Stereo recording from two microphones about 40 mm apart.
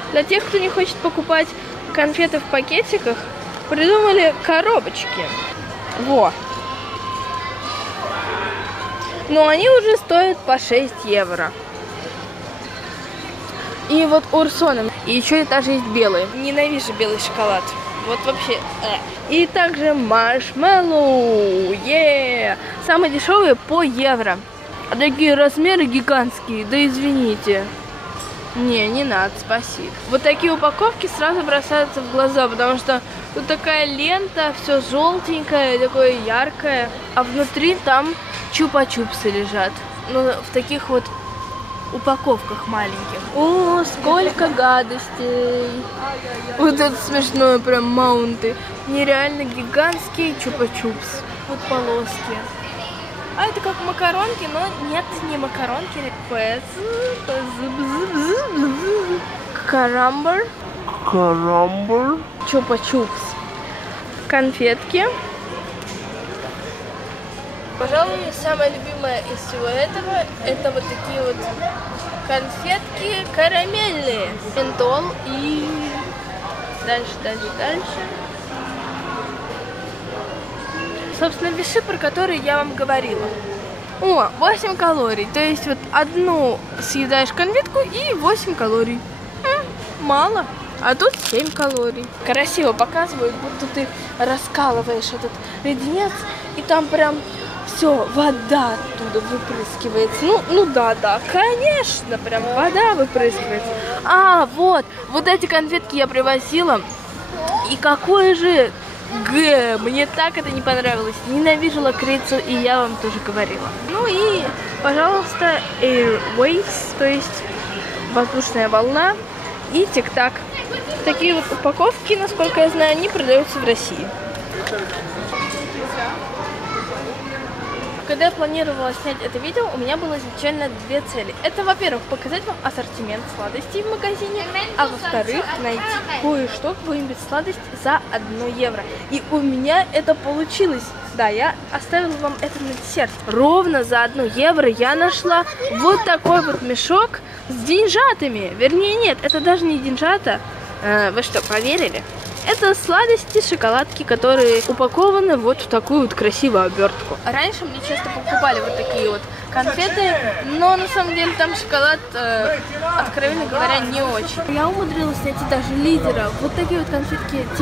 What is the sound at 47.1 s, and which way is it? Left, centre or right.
Speech, right.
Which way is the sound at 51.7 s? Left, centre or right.
Right.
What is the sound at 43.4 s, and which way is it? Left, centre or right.
Speech, right.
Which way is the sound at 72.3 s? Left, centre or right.
Centre.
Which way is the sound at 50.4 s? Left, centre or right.
Right.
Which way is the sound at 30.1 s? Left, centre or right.
Right.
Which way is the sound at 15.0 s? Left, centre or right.
Right.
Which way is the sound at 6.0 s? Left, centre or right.
Right.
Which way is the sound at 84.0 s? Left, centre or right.
Right.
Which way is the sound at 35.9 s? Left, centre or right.
Centre.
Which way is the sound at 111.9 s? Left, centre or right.
Right.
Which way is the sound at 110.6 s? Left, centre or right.
Right.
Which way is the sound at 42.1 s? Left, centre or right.
Right.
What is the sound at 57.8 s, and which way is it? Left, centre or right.
Speech, right.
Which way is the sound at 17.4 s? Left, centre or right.
Right.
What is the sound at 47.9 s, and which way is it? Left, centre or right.
Speech, right.